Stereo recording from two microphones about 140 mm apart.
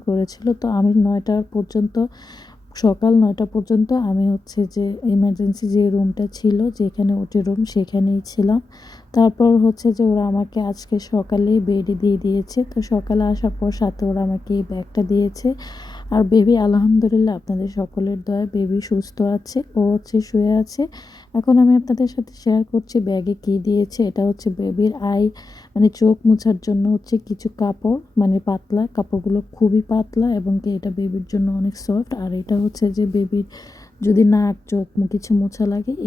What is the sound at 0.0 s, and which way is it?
A woman's voice, 30° left (ahead or behind).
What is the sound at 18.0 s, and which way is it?
A woman's voice, 30° left (ahead or behind).